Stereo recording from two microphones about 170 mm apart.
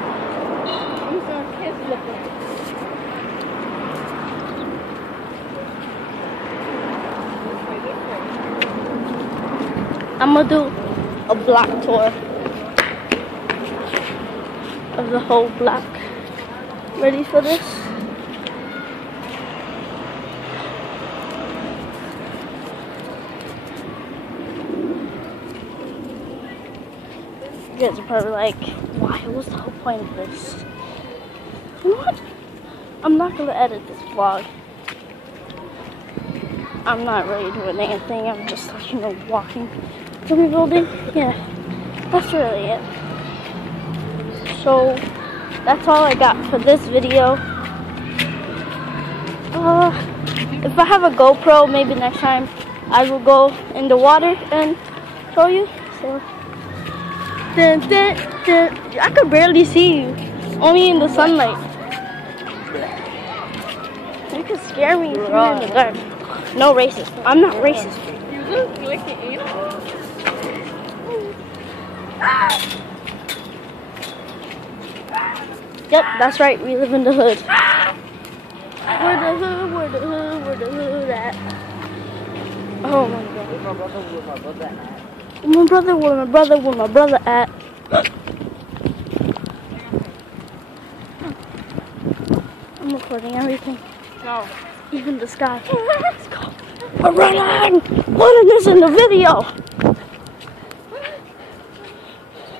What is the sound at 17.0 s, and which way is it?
A woman's voice, centre (ahead or behind).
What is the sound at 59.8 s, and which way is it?
A woman's voice, 35° left (ahead or behind).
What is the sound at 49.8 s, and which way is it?
Speech, 20° left (ahead or behind).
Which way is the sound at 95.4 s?
20° left (ahead or behind).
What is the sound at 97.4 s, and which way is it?
Speech, 10° left (ahead or behind).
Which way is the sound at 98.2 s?
25° left (ahead or behind).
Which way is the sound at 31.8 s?
25° left (ahead or behind).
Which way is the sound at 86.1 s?
10° right (ahead or behind).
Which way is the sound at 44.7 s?
10° left (ahead or behind).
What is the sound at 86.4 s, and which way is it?
Speech, 15° left (ahead or behind).